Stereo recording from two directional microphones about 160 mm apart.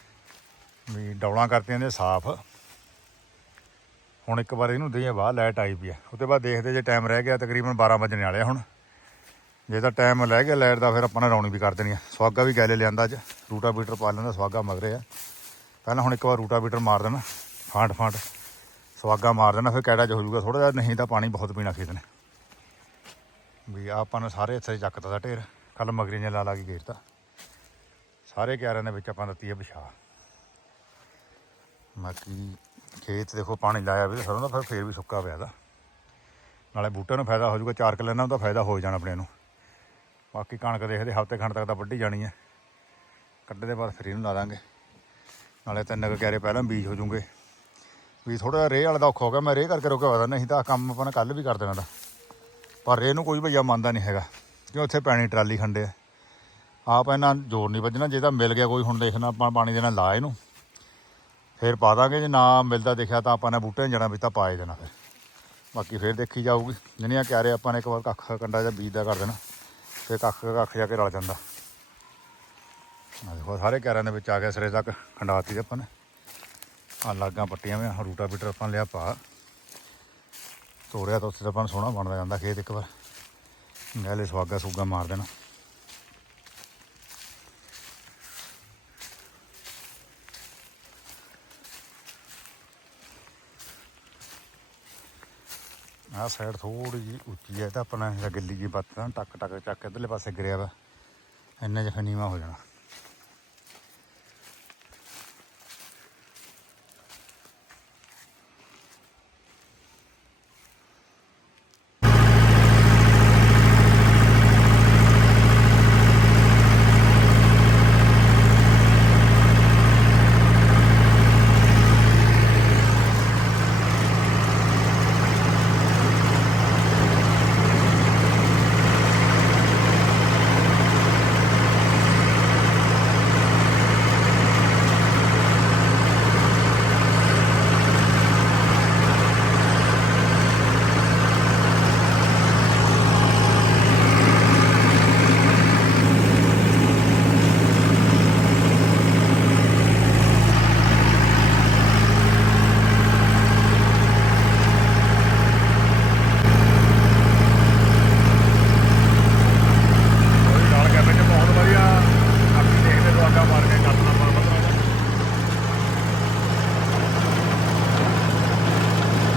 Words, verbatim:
ਵੀ ਡੌਲਾਂ ਕਰਤੀਆਂ ਨੇ ਸਾਫ਼। ਹੁਣ ਇੱਕ ਵਾਰ ਇਹਨੂੰ ਦਈਏ ਬਾਹਰ, ਲਾਈਟ ਆਈ ਪਈ ਆ। ਉਹ ਤੋਂ ਬਾਅਦ ਦੇਖਦੇ ਜੇ ਟਾਈਮ ਰਹਿ ਗਿਆ, ਤਕਰੀਬਨ ਬਾਰਾਂ ਵੱਜਣੇ ਵਾਲੇ ਹੁਣ। ਜੇ ਤਾਂ ਟਾਈਮ ਰਹਿ ਗਿਆ ਲਾਈਟ ਦਾ ਫਿਰ ਆਪਾਂ ਨੇ ਰੌਣੀ ਵੀ ਕਰ ਦੇਣੀ ਆ। ਸੁਹਾਗਾ ਵੀ ਗੈਲੇ ਲਿਆਂਦਾ ਅੱਜ, ਰੂਟਾਵੀਟਰ ਪਾ ਲੈਂਦਾ, ਸੁਹਾਗਾ ਮਗਰੇ ਆ। ਪਹਿਲਾਂ ਹੁਣ ਇੱਕ ਵਾਰ ਰੂਟਾਵੀਟਰ ਮਾਰ ਦੇਣਾ, ਫਾਂਟ ਫਾਂਟ ਸੁਹਾਗਾ ਮਾਰ ਦੇਣਾ, ਫਿਰ ਕੈੜਾ 'ਚ ਹੋ ਜਾਊਗਾ ਥੋੜ੍ਹਾ ਜਿਹਾ। ਨਹੀਂ ਤਾਂ ਪਾਣੀ ਬਹੁਤ ਪੀਣਾ ਖੇਤ ਨੇ। ਵੀ ਆਪਾਂ ਨੇ ਸਾਰੇ ਇੱਥੇ ਚੱਕਤਾ ਦਾ ਢੇਰ, ਕੱਲ੍ਹ ਮਗਰੀਆਂ ਜਿਹਾ ਲਾ ਲਾ ਕੇ ਗੇਰਤਾ। ਸਾਰੇ ਕਿਆਰਿਆਂ ਦੇ ਵਿੱਚ ਆਪਾਂ ਦਿੱਤੀ ਹੈ ਵਿਛਾ। ਬਾਕੀ ਖੇਤ ਦੇਖੋ ਪਾਣੀ ਲਾਇਆ ਵੀ ਸਰੋਂ ਦਾ, ਫਿਰ ਫੇਰ ਵੀ ਸੁੱਕਾ ਪਿਆ ਦਾ। ਨਾਲੇ ਬੂਟਿਆਂ ਨੂੰ ਫਾਇਦਾ ਹੋ ਜਾਊਗਾ, ਚਾਰ ਕਿੱਲੇ ਨਾਲ ਉਹਦਾ ਫਾਇਦਾ ਹੋ ਜਾਣਾ ਆਪਣੇ ਨੂੰ। ਬਾਕੀ ਕਣਕ ਦੇਖਦੇ ਹਫ਼ਤੇ ਖੰਡ ਤੱਕ ਤਾਂ ਵੱਢੀ ਜਾਣੀ ਹੈ, ਕੱਢੇ ਦੇ ਬਾਅਦ ਫਿਰ ਇਹਨੂੰ ਲਾ ਦਾਂਗੇ। ਨਾਲੇ ਤਿੰਨ ਕੁ ਕਿਆਰੇ ਪਹਿਲਾਂ ਬੀਜ ਹੋ ਜੂਗੇ। ਵੀ ਥੋੜ੍ਹਾ ਜਿਹਾ ਰੇਹ ਵਾਲਾ ਦਾ ਔਖਾ ਹੋ ਗਿਆ, ਮੈਂ ਰੇਹ ਕਰਕੇ ਰੁਕਿਆ ਹੋਇਆ। ਨਹੀਂ ਤਾਂ ਕੰਮ ਆਪਾਂ ਨੇ ਕੱਲ੍ਹ ਵੀ ਕਰ ਦੇਣਾ ਦਾ, ਪਰ ਰੇਹ ਨੂੰ ਕੋਈ ਭਈਆ ਮੰਨਦਾ ਨਹੀਂ ਹੈਗਾ, ਕਿਉਂ ਉੱਥੇ ਪੈਣੀ ਟਰਾਲੀ ਖੰਡੇ ਆ। ਆਪ ਇਹਨਾਂ ਜ਼ੋਰ ਨਹੀਂ ਵੱਜਣਾ। ਜੇ ਤਾਂ ਮਿਲ ਗਿਆ ਕੋਈ, ਹੁਣ ਦੇਖਣਾ ਆਪਾਂ ਪਾਣੀ ਦੇਣਾ ਲਾ ਇਹਨੂੰ, ਫਿਰ ਪਾ ਦਾਂਗੇ। ਜੇ ਨਾ ਮਿਲਦਾ ਦੇਖਿਆ ਤਾਂ ਆਪਾਂ ਨੇ ਬੂਟਿਆਂ ਜੜ੍ਹਾਂ ਵਿੱਚ ਤਾਂ ਪਾ ਹੀ ਦੇਣਾ। ਫਿਰ ਬਾਕੀ ਫਿਰ ਦੇਖੀ ਜਾਊਗੀ। ਜਿਹੜੀਆਂ ਕਿਆਰੇ ਆਪਾਂ ਨੇ ਇੱਕ ਵਾਰ ਕੱਖ ਕੰਡਾ ਜਾਂ ਬੀਜ ਦਾ ਕਰ ਦੇਣਾ, ਫਿਰ ਕੱਖ ਕੱਖ ਜਾ ਕੇ ਰਲ ਜਾਂਦਾ। ਦੇਖੋ ਸਾਰੇ ਕਿਆਰਿਆਂ ਦੇ ਵਿੱਚ ਆ ਗਿਆ, ਸਿਰੇ ਤੱਕ ਖੰਡਾਤੀ ਆਪਾਂ ਨੇ। ਆਹ ਲਾਗਾਂ ਪੱਟੀਆਂ ਵੀ, ਰੂਟਾਵੀਟਰ ਆਪਾਂ ਲਿਆ ਪਾ ਤੋੜਿਆ ਤਾਂ ਉੱਥੇ ਤਾਂ ਆਪਾਂ ਨੂੰ ਸੋਹਣਾ ਬਣਦਾ ਜਾਂਦਾ ਖੇਤ। ਇੱਕ ਵਾਰ ਗੈਲੇ ਸੁਹਾਗਾ ਸੁਹਾਗਾ ਮਾਰ ਦੇਣਾ। ਆਹ ਸਾਈਡ ਥੋੜ੍ਹੀ ਜਿਹੀ ਉੱਚੀ ਹੈ, ਤਾਂ ਆਪਣਾ ਗਿੱਲੀ ਜਿਹੀ ਬੱਤ ਟੱਕ ਟੱਕ ਚੱਕ ਇੱਧਰਲੇ ਪਾਸੇ ਗਿਰਿਆ ਵਾ, ਇੰਨੇ ਜਿਹਾ ਨੀਵਾਂ ਹੋ ਜਾਣਾ।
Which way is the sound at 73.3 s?
20° left (ahead or behind).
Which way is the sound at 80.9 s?
25° left (ahead or behind).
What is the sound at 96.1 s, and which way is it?
Speech, 10° left (ahead or behind).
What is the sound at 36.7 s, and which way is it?
A man's voice, 5° left (ahead or behind).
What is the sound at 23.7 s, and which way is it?
Speech, centre (ahead or behind).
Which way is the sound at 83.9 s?
20° left (ahead or behind).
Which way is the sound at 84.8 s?
20° left (ahead or behind).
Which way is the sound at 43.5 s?
15° left (ahead or behind).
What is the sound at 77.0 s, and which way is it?
Speech, centre (ahead or behind).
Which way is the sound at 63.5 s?
20° left (ahead or behind).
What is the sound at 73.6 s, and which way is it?
Speech, 5° left (ahead or behind).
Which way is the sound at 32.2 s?
25° left (ahead or behind).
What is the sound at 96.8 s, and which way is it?
Speech, centre (ahead or behind).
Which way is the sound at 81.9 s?
20° left (ahead or behind).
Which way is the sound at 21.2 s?
20° left (ahead or behind).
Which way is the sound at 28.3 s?
5° left (ahead or behind).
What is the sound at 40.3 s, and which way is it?
A man's voice, 10° left (ahead or behind).